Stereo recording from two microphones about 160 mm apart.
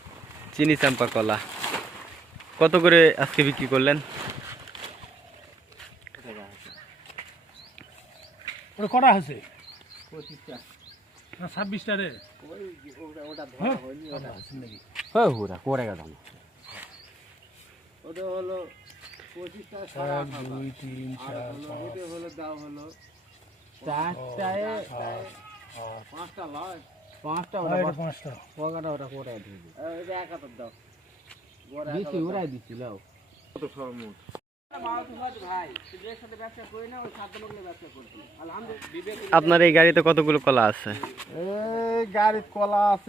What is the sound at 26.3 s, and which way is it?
Speech, 40° right (ahead or behind).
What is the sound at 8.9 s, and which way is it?
Speech, 60° left (ahead or behind).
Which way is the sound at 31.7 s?
40° right (ahead or behind).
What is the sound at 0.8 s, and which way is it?
Speech, 5° right (ahead or behind).